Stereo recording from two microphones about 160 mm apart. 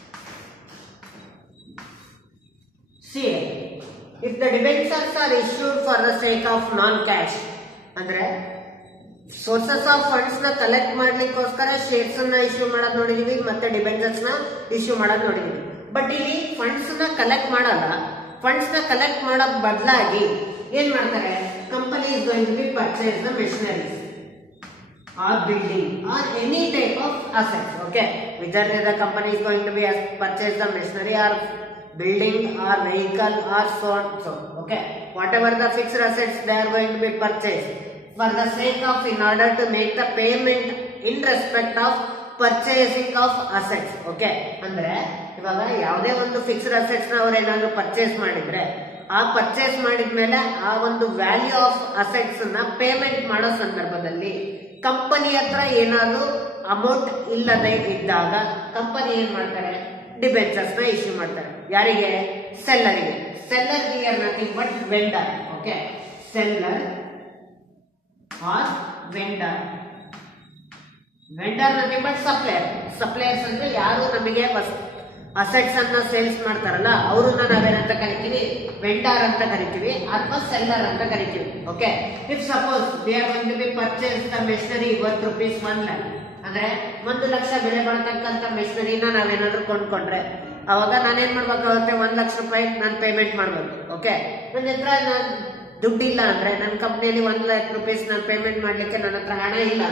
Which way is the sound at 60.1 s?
10° right (ahead or behind).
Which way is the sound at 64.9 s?
15° right (ahead or behind).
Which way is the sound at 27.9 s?
15° right (ahead or behind).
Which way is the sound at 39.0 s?
15° right (ahead or behind).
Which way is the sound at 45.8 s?
15° right (ahead or behind).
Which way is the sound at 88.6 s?
15° right (ahead or behind).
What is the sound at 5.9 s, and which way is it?
A woman's voice, 20° right (ahead or behind).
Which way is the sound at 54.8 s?
10° right (ahead or behind).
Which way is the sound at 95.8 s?
15° right (ahead or behind).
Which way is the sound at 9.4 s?
15° right (ahead or behind).